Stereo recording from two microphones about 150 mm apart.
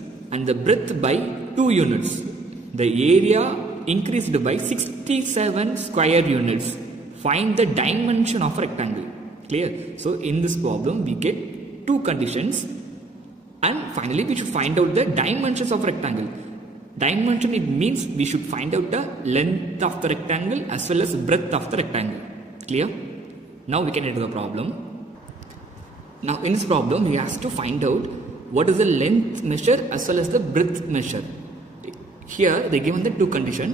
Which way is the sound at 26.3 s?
45° right (ahead or behind).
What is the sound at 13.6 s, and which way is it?
A woman's voice, 45° right (ahead or behind).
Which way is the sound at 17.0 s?
50° right (ahead or behind).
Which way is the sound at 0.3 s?
50° right (ahead or behind).